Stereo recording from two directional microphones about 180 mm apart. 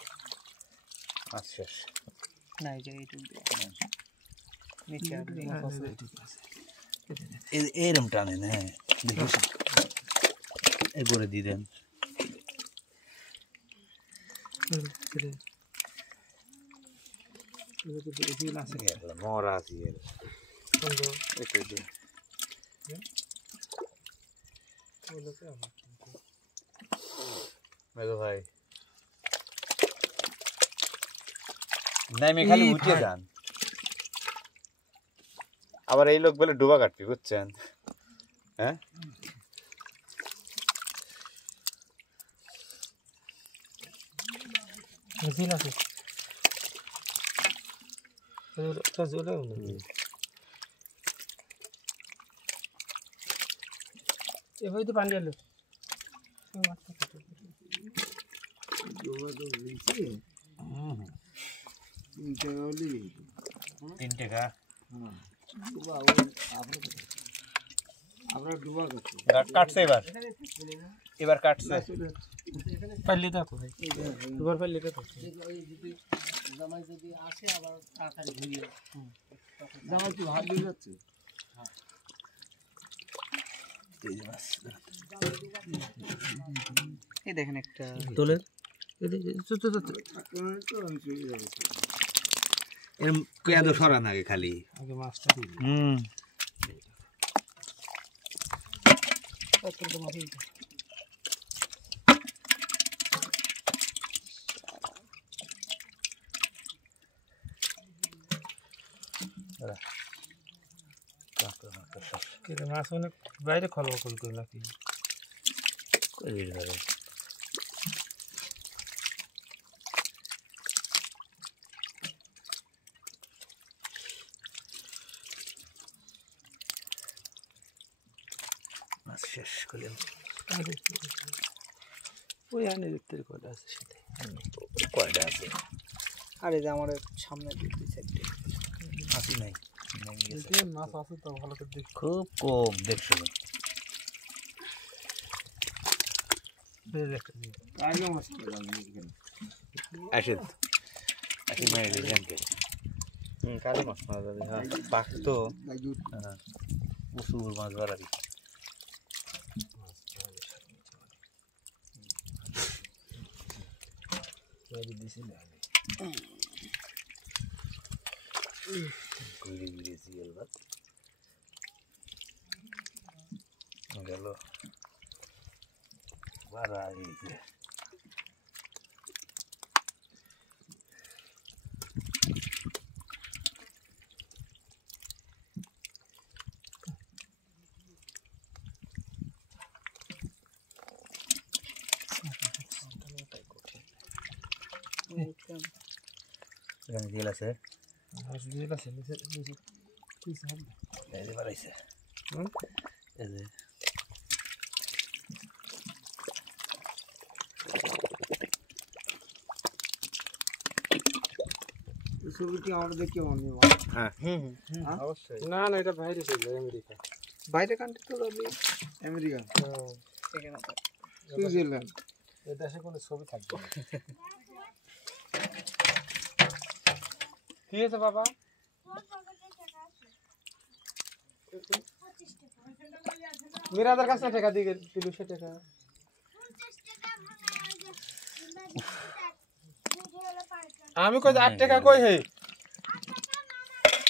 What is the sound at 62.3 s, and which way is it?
Speech, 45° right (ahead or behind).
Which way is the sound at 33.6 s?
25° left (ahead or behind).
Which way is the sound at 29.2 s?
15° left (ahead or behind).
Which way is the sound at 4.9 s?
5° left (ahead or behind).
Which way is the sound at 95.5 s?
60° left (ahead or behind).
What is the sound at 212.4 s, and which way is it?
Speech, 60° right (ahead or behind).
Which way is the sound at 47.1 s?
45° right (ahead or behind).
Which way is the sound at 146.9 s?
15° left (ahead or behind).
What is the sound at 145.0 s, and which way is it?
Water, 5° left (ahead or behind).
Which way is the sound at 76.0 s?
25° left (ahead or behind).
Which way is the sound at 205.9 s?
35° left (ahead or behind).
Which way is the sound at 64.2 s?
90° left.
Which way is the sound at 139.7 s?
Centre (ahead or behind).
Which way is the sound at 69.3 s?
35° left (ahead or behind).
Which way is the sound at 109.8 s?
70° left (ahead or behind).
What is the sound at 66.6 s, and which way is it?
Drip, 70° right (ahead or behind).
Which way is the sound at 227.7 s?
35° left (ahead or behind).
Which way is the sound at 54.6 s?
25° left (ahead or behind).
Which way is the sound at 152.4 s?
35° left (ahead or behind).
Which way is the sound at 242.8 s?
20° left (ahead or behind).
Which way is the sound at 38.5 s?
20° left (ahead or behind).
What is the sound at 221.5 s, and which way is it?
Speech, 60° right (ahead or behind).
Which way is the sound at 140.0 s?
25° left (ahead or behind).